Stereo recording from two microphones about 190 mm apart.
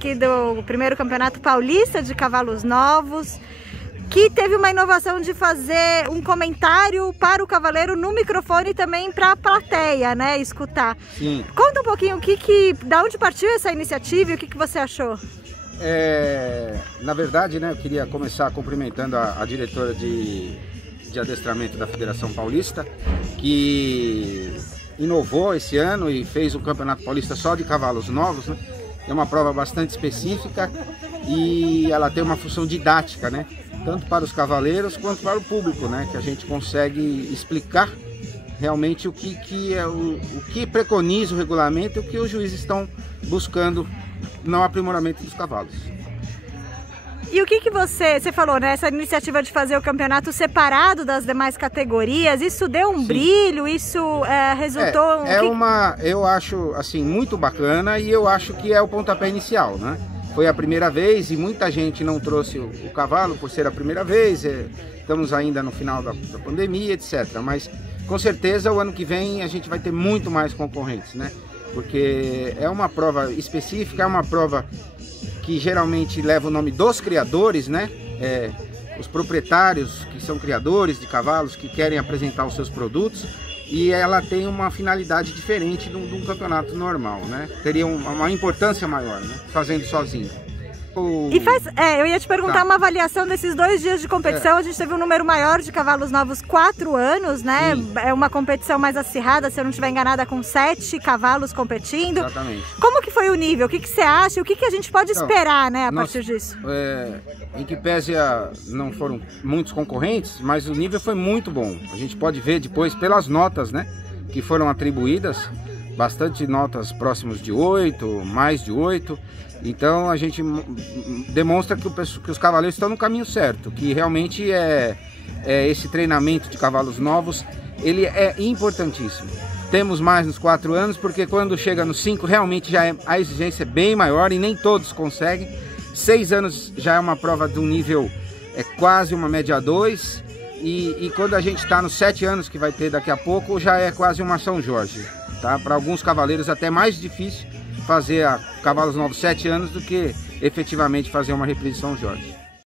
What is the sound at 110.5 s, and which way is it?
Speech, 30° left (ahead or behind).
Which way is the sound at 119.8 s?
10° left (ahead or behind).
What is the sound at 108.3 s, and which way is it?
Speech, 5° left (ahead or behind).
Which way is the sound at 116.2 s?
10° left (ahead or behind).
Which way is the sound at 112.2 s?
10° left (ahead or behind).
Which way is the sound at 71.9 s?
Centre (ahead or behind).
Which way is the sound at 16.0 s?
25° left (ahead or behind).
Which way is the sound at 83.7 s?
Centre (ahead or behind).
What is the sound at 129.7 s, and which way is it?
Speech, centre (ahead or behind).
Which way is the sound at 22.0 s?
5° left (ahead or behind).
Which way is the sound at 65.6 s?
5° left (ahead or behind).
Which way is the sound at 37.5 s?
5° left (ahead or behind).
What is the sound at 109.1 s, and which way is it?
Speech, 5° left (ahead or behind).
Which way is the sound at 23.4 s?
30° left (ahead or behind).